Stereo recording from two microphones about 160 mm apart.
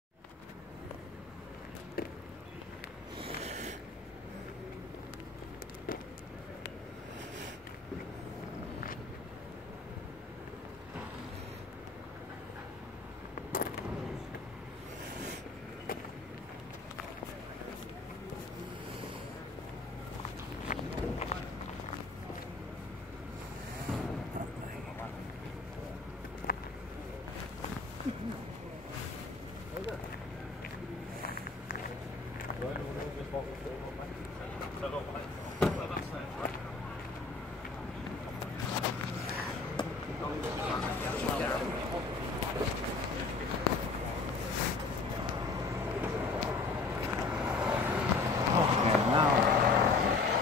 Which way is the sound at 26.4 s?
65° left (ahead or behind).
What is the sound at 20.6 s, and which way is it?
Horse, 50° left (ahead or behind).